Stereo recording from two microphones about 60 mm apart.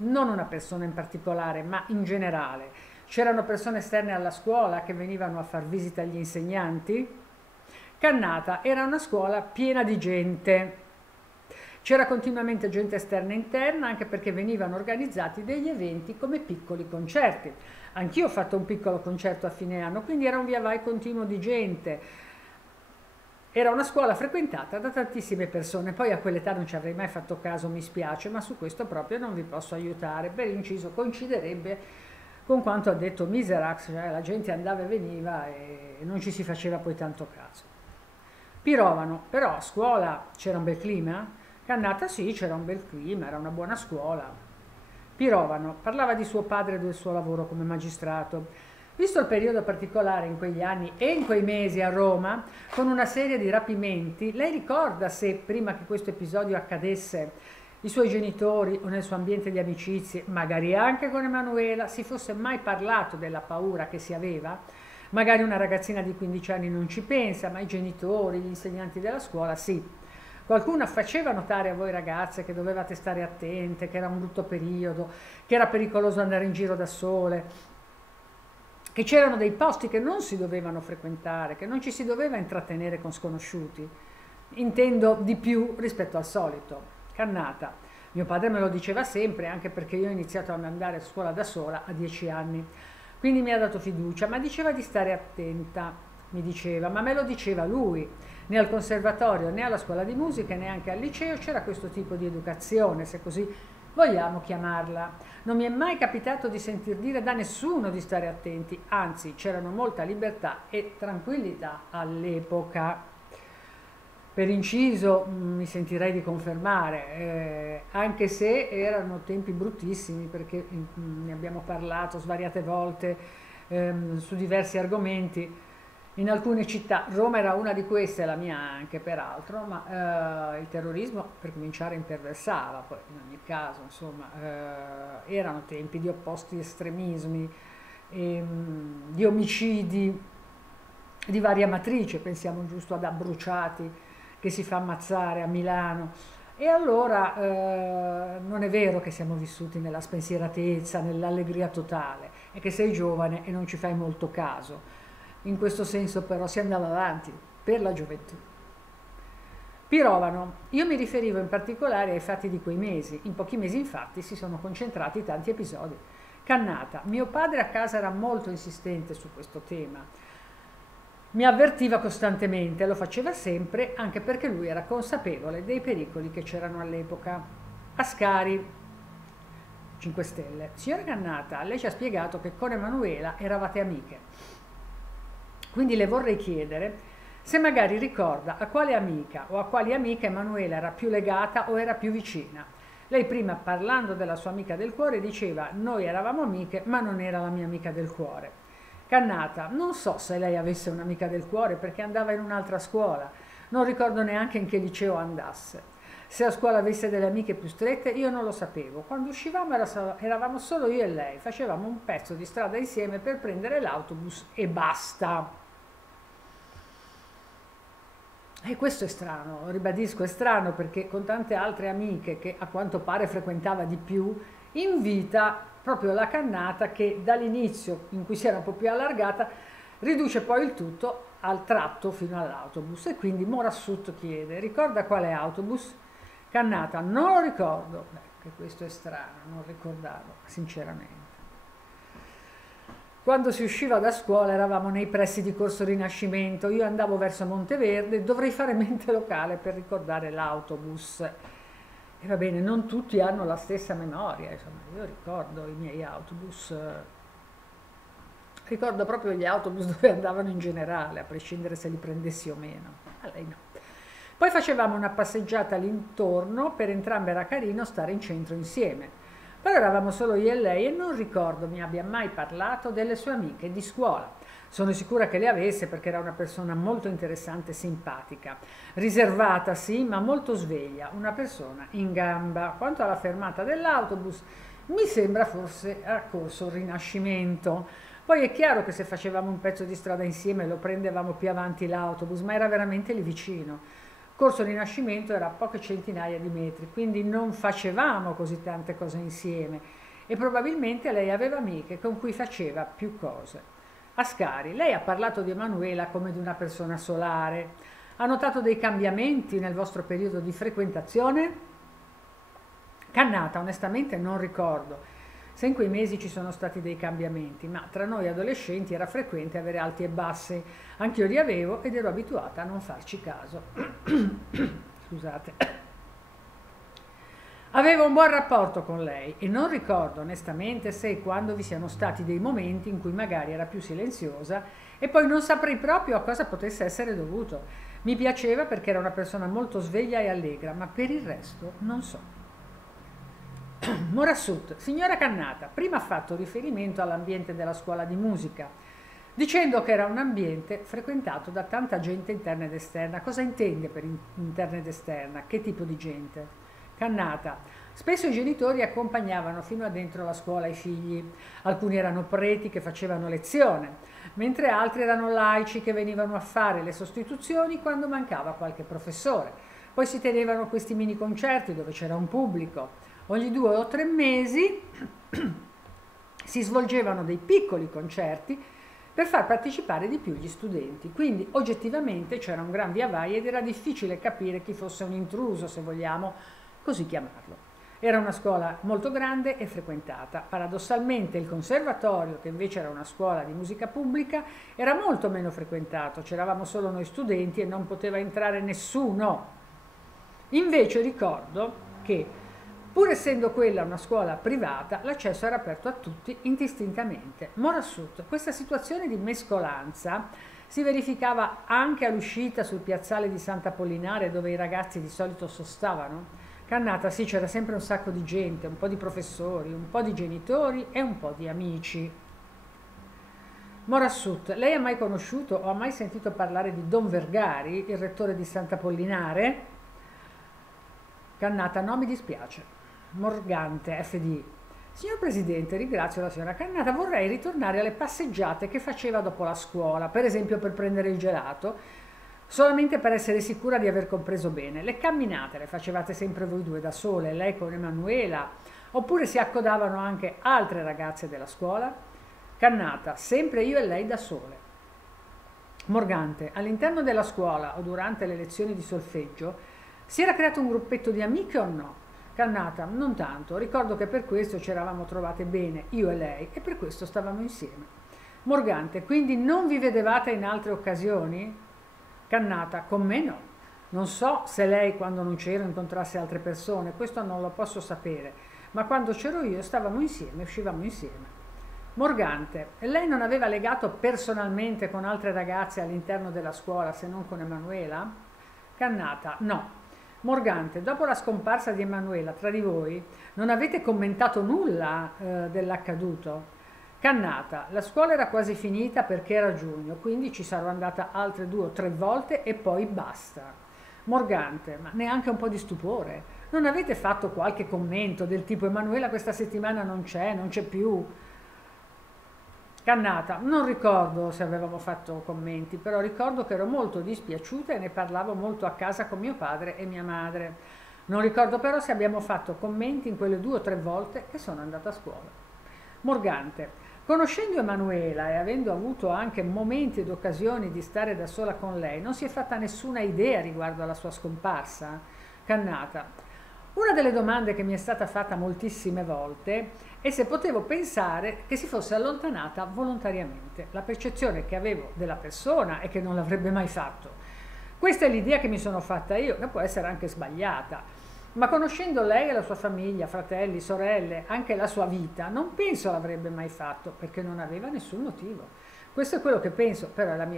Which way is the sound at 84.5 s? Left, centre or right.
Centre.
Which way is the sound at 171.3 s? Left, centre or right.
Centre.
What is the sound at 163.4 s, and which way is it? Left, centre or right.
A woman's voice, centre.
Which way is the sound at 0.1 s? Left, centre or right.
Centre.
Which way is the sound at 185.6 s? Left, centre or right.
Centre.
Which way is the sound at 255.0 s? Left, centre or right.
Centre.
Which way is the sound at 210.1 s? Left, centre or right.
Centre.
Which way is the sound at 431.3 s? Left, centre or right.
Centre.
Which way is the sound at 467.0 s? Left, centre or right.
Centre.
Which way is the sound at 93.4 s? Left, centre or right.
Centre.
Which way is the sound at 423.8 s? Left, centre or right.
Centre.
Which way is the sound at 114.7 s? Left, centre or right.
Centre.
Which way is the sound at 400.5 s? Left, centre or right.
Centre.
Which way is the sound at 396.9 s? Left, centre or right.
Centre.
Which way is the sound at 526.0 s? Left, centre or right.
Centre.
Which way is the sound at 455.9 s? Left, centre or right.
Centre.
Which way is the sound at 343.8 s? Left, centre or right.
Centre.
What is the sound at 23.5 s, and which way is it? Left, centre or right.
A woman's voice, centre.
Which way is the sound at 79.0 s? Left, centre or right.
Centre.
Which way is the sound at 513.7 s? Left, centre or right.
Centre.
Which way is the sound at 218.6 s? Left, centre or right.
Centre.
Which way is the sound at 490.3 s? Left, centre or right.
Centre.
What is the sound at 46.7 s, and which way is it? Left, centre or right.
A woman's voice, centre.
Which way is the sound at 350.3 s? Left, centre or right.
Centre.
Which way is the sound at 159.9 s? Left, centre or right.
Centre.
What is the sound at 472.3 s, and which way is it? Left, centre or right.
Speech, centre.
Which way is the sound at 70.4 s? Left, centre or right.
Centre.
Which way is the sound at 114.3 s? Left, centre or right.
Centre.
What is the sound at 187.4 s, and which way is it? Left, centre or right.
A woman's voice, centre.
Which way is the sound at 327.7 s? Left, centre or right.
Centre.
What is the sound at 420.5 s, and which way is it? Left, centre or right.
A woman's voice, centre.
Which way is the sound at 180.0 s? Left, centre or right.
Centre.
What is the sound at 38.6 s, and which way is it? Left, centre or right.
A woman's voice, centre.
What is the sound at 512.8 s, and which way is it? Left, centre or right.
Speech, centre.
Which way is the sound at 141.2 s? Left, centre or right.
Centre.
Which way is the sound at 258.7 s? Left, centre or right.
Centre.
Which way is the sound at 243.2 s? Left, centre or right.
Centre.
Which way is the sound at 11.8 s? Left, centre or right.
Centre.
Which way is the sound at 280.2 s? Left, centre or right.
Centre.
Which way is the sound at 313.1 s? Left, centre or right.
Centre.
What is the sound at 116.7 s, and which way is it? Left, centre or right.
Speech, centre.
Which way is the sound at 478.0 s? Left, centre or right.
Centre.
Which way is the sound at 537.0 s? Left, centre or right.
Centre.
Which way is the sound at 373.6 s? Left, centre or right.
Centre.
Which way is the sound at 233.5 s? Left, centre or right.
Centre.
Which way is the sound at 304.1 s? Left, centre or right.
Centre.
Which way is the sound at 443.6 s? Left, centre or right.
Centre.